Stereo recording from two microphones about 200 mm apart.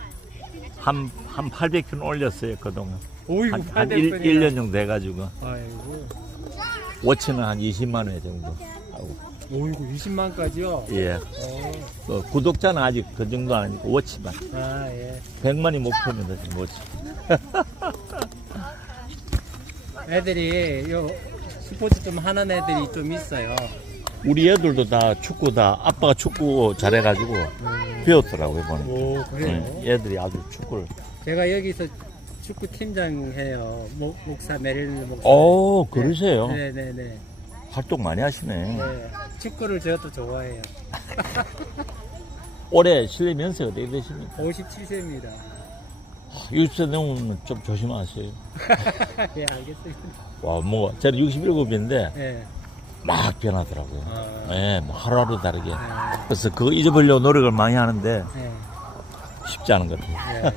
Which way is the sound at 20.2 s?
55° right (ahead or behind).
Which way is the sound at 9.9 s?
45° right (ahead or behind).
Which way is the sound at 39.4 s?
50° left (ahead or behind).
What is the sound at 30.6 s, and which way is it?
Speech, 50° left (ahead or behind).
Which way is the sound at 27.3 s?
55° left (ahead or behind).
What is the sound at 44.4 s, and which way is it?
Speech, 55° left (ahead or behind).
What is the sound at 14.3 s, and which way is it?
Speech, 45° right (ahead or behind).